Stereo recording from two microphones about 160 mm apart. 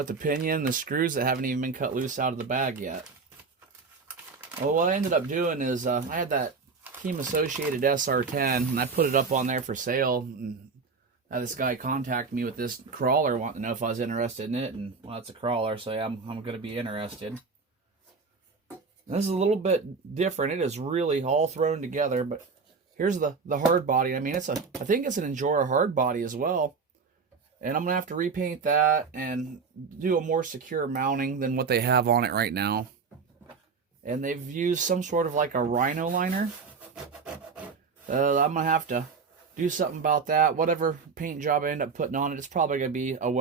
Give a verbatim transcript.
The pinion, the screws that haven't even been cut loose out of the bag yet. Well, what I ended up doing is uh, I had that Team Associated S R ten, and I put it up on there for sale. And had this guy contact me with this crawler, wanting to know if I was interested in it. And, well, it's a crawler, so yeah, I'm, I'm going to be interested. This is a little bit different. It is really all thrown together, but here's the, the hard body. I mean, it's a, I think it's an Injora hard body as well. And I'm going to have to repaint that and do a more secure mounting than what they have on it right now. And they've used some sort of like a Rhino liner. Uh, I'm going to have to do something about that. Whatever paint job I end up putting on it, it's probably going to be a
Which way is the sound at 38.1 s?
55° right (ahead or behind).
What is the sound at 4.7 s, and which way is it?
Speech, 55° right (ahead or behind).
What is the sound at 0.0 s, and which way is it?
Speech, 55° right (ahead or behind).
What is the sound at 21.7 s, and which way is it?
Speech, 50° right (ahead or behind).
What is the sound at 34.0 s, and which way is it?
Speech, 55° right (ahead or behind).